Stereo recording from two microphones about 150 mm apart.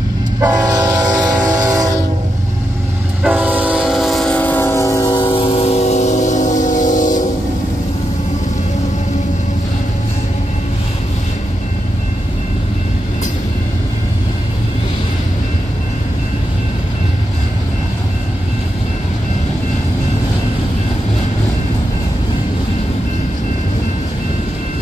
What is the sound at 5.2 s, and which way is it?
Music, 40° left (ahead or behind).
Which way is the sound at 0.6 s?
30° right (ahead or behind).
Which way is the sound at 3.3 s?
10° right (ahead or behind).